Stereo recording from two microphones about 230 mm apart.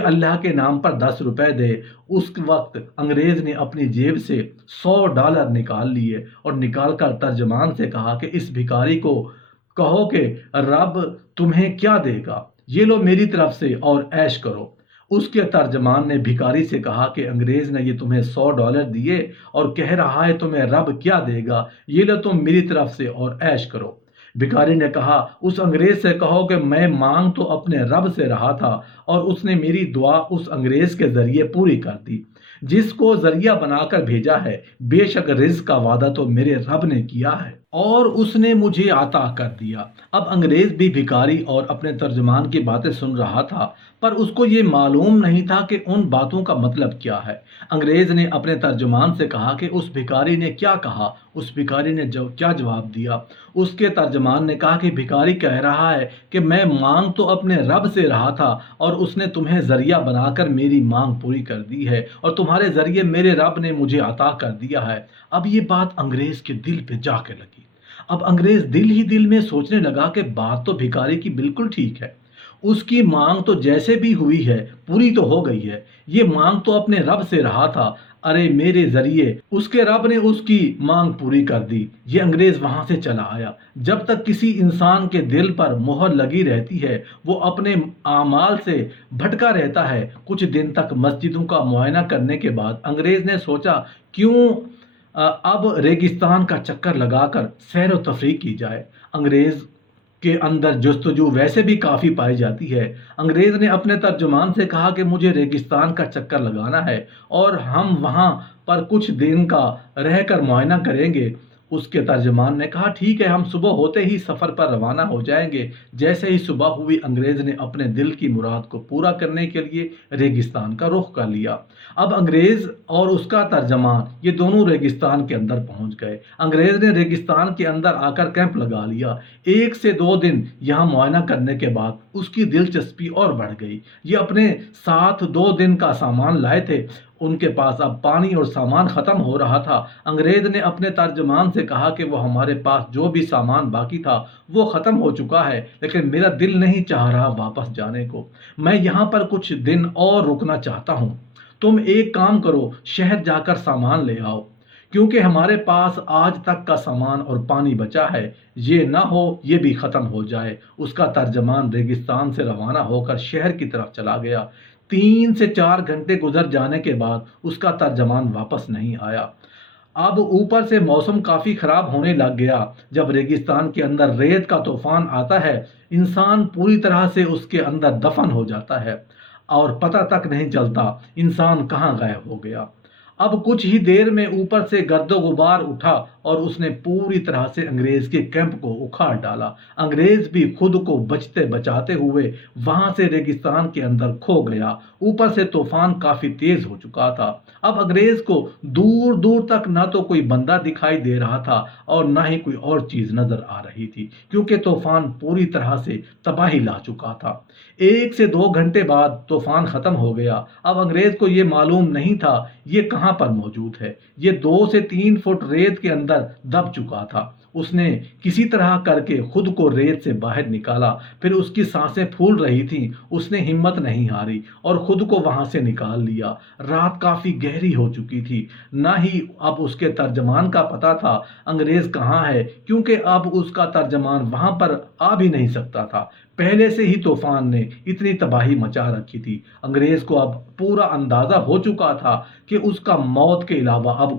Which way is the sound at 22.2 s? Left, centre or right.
Left.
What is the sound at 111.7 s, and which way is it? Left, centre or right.
Speech, left.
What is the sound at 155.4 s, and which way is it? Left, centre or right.
Speech, left.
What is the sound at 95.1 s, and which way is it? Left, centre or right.
Speech, left.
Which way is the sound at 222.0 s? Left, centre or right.
Left.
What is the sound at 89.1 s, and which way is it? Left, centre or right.
Speech, left.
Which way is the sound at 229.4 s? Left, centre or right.
Left.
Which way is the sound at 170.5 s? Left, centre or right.
Left.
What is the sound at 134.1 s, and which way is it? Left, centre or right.
Speech, left.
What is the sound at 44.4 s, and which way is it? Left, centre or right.
Speech, left.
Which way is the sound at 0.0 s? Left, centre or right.
Left.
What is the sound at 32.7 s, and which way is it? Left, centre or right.
A man's voice, left.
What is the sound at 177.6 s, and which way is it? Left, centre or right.
Speech, left.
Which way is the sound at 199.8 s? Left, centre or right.
Left.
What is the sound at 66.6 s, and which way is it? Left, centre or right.
Speech, left.